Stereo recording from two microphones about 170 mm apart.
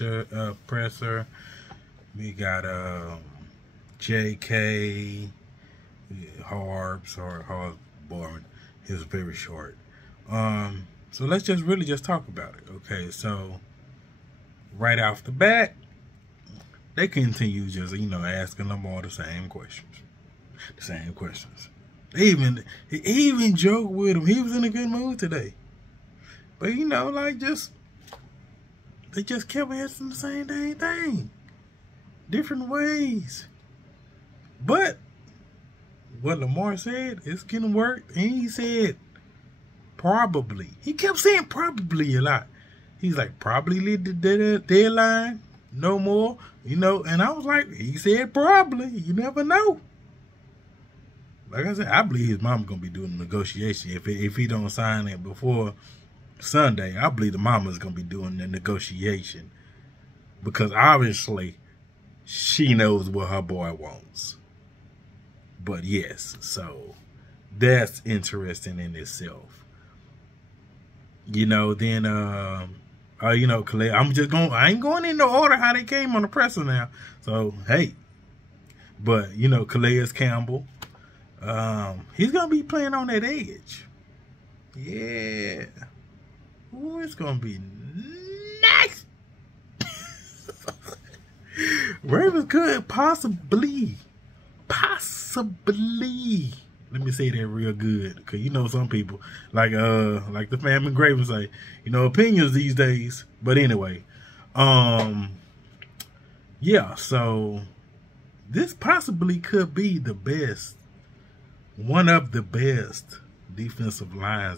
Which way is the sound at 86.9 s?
15° right (ahead or behind).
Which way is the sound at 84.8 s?
15° right (ahead or behind).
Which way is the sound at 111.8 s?
15° right (ahead or behind).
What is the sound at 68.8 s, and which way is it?
Speech, 15° right (ahead or behind).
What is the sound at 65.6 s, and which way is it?
A man's voice, 10° right (ahead or behind).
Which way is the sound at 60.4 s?
10° right (ahead or behind).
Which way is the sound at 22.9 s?
10° right (ahead or behind).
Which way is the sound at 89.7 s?
15° right (ahead or behind).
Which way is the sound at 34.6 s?
10° right (ahead or behind).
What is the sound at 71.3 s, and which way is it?
Speech, 15° right (ahead or behind).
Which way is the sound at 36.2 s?
15° right (ahead or behind).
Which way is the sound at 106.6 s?
15° right (ahead or behind).